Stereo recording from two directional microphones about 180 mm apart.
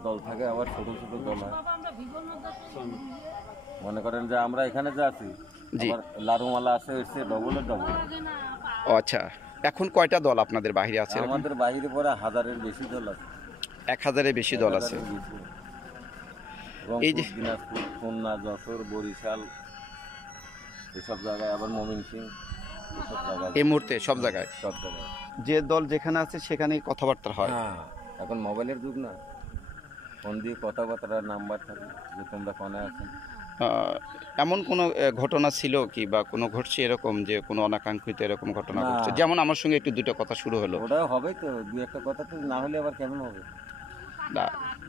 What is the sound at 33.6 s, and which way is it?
Speech, 15° right (ahead or behind).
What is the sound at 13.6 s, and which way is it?
Speech, 10° right (ahead or behind).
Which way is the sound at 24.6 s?
30° right (ahead or behind).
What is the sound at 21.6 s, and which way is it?
Speech, 10° left (ahead or behind).